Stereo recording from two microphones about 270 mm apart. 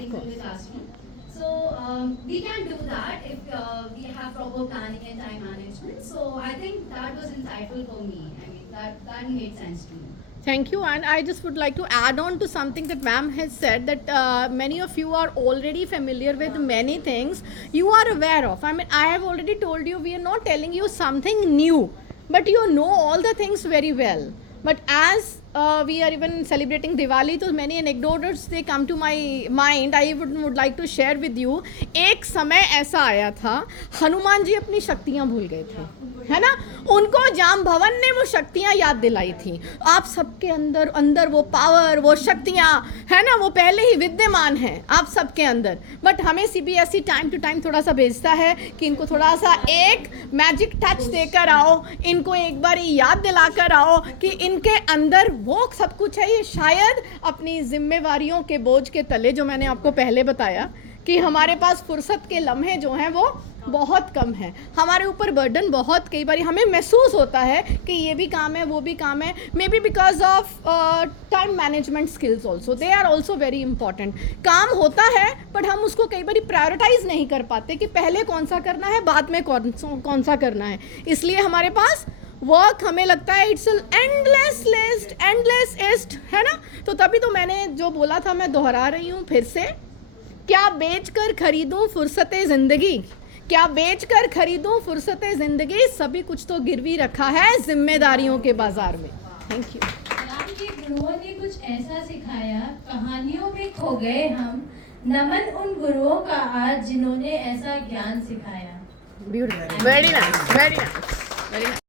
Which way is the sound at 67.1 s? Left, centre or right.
Left.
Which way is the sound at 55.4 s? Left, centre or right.
Left.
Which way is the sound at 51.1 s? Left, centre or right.
Left.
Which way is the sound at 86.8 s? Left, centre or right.
Left.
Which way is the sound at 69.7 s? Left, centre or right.
Left.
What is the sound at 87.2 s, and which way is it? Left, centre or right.
A woman's voice, left.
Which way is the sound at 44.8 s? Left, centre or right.
Left.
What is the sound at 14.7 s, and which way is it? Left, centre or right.
A woman's voice, left.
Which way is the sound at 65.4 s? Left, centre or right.
Left.